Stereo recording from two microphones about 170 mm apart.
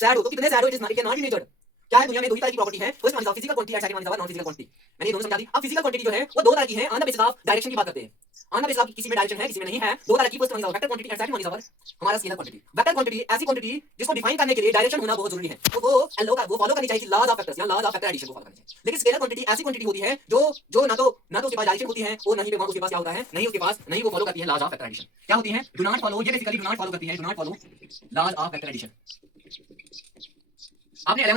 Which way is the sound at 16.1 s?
10° right (ahead or behind).